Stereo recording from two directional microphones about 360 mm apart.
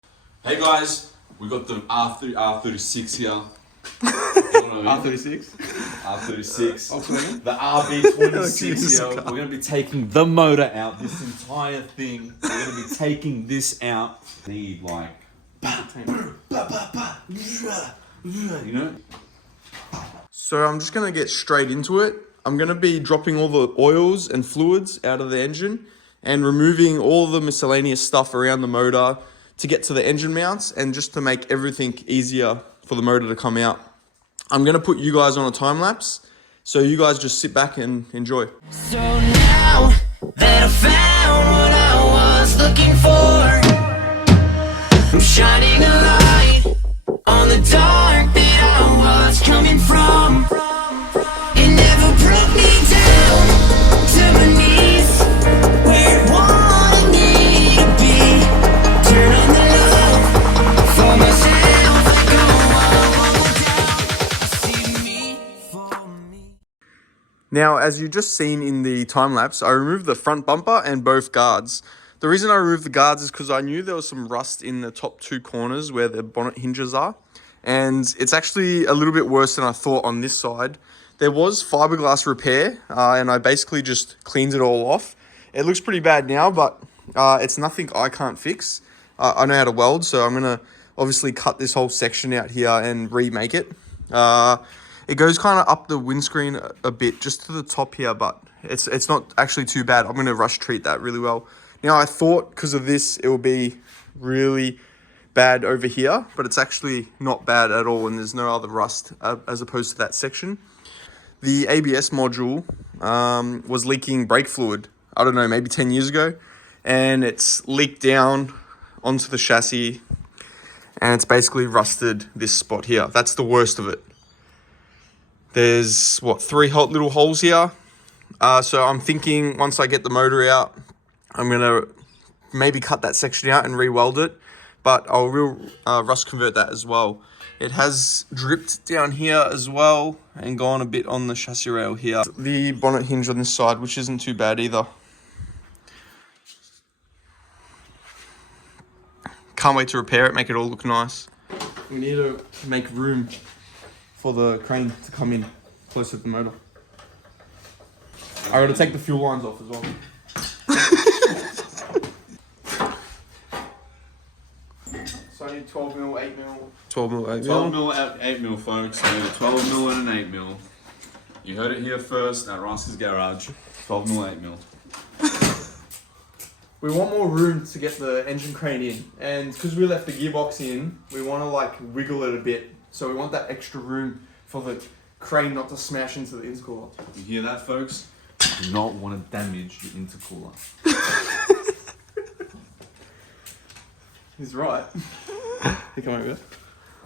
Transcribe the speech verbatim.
Hey guys, we got the R thirty-six here. R thirty-six? R thirty-six. Okay. The R B twenty-six here. We're going to be taking the motor out, this entire thing. We're going to be taking this out. Need like... You know? So I'm just going to get straight into it. I'm going to be dropping all the oils and fluids out of the engine and removing all the miscellaneous stuff around the motor to get to the engine mounts and just to make everything easier for the motor to come out. I'm going to put you guys on a time lapse, so you guys just sit back and enjoy. So now that I found what I was looking for, I'm shining a light on the dark that I was coming from. It never brought me down to my knees, where it wanted me to be. Turn on the love for myself, go on, see me for me. Now, as you just seen in the time lapse, I removed the front bumper and both guards. The reason I removed the guards is because I knew there was some rust in the top two corners where the bonnet hinges are. And it's actually a little bit worse than I thought on this side. There was fiberglass repair, uh, and I basically just cleaned it all off. It looks pretty bad now, but uh, it's nothing I can't fix. Uh, I know how to weld, so I'm going to obviously cut this whole section out here and remake it. Uh, it goes kind of up the windscreen a, a bit, just to the top here, but it's, it's not actually too bad. I'm going to rush treat that really well. Now, I thought because of this, it will be really bad over here, but it's actually not bad at all, and there's no other rust uh, as opposed to that section. The A B S module um, was leaking brake fluid, I don't know, maybe ten years ago, and it's leaked down onto the chassis, and it's basically rusted this spot here. That's the worst of it. There's, what, three hot little holes here. Uh, so I'm thinking once I get the motor out, I'm going to maybe cut that section out and re-weld it, but I'll real uh, rust convert that as well. It has dripped down here as well and gone a bit on the chassis rail here. The bonnet hinge on this side, which isn't too bad either. Can't wait to repair it, make it all look nice. We need to make room for the crane to come in closer to the motor. I gotta take the fuel lines off as well. So I need twelve mil, eight mil. twelve mil, eight mil. twelve mil, eight mil, folks. I need a twelve mil and an eight mil. You heard it here first at Rascal's Garage. twelve mil, eight mil. We want more room to get the engine crane in, and because we left the gearbox in, we want to like wiggle it a bit. So we want that extra room for the crane not to smash into the intercooler. You hear that, folks? You do not want to damage the intercooler. He's right. You come over.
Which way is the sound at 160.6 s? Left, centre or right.
Centre.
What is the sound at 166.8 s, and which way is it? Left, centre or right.
A man's voice, centre.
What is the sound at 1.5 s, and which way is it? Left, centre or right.
A man's voice, centre.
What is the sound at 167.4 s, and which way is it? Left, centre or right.
Speech, left.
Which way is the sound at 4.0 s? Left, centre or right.
Centre.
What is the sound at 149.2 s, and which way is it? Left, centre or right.
Speech, centre.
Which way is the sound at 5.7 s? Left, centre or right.
Centre.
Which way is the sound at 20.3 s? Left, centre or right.
Centre.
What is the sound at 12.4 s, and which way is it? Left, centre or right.
Speech, centre.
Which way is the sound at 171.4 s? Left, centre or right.
Centre.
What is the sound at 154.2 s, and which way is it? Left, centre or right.
Speech, right.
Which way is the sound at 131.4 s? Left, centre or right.
Centre.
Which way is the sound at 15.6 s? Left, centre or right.
Right.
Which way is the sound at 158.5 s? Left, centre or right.
Right.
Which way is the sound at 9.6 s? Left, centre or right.
Centre.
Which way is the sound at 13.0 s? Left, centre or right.
Centre.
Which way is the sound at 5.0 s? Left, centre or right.
Left.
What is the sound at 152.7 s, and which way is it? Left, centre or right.
Speech, centre.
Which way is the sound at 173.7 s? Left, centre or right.
Centre.